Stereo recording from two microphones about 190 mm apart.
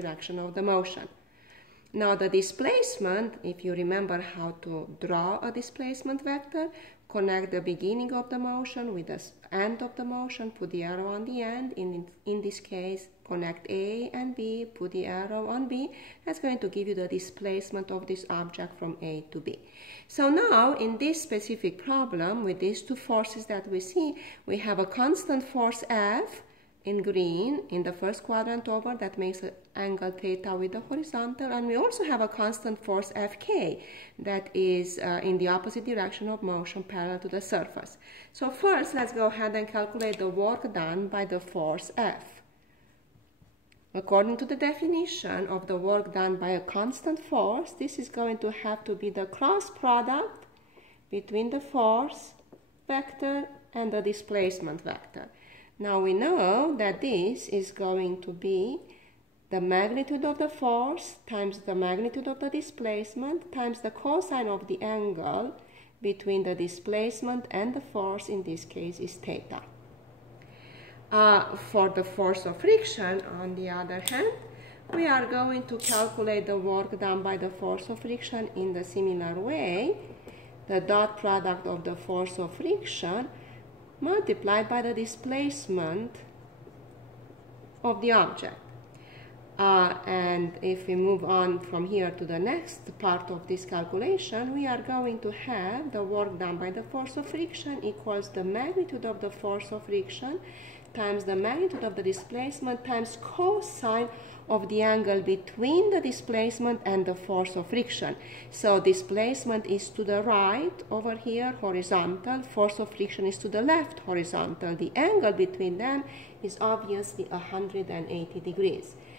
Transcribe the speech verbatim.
direction of the motion. Now the displacement, if you remember how to draw a displacement vector, connect the beginning of the motion with the end of the motion, put the arrow on the end. In, in this case, connect A and B, put the arrow on B. That's going to give you the displacement of this object from A to B. So now, in this specific problem, with these two forces that we see, we have a constant force F in green in the first quadrant over that makes an angle theta with the horizontal, and we also have a constant force F K that is uh, in the opposite direction of motion parallel to the surface. So first let's go ahead and calculate the work done by the force F. According to the definition of the work done by a constant force, this is going to have to be the cross product between the force vector and the displacement vector. Now we know that this is going to be the magnitude of the force times the magnitude of the displacement times the cosine of the angle between the displacement and the force, in this case is theta. Uh, for the force of friction, on the other hand, we are going to calculate the work done by the force of friction in the similar way. The dot product of the force of friction multiplied by the displacement of the object. Uh, and if we move on from here to the next part of this calculation, we are going to have the work done by the force of friction equals the magnitude of the force of friction times the magnitude of the displacement times cosine of the angle between the displacement and the force of friction. So displacement is to the right over here, horizontal. Force of friction is to the left, horizontal. The angle between them is obviously one hundred eighty degrees.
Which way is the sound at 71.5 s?
50° right (ahead or behind).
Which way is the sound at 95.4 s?
45° right (ahead or behind).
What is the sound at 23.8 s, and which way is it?
A woman's voice, 50° right (ahead or behind).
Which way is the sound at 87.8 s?
45° right (ahead or behind).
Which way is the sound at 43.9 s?
45° right (ahead or behind).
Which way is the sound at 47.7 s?
40° right (ahead or behind).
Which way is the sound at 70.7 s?
55° right (ahead or behind).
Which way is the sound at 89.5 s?
50° right (ahead or behind).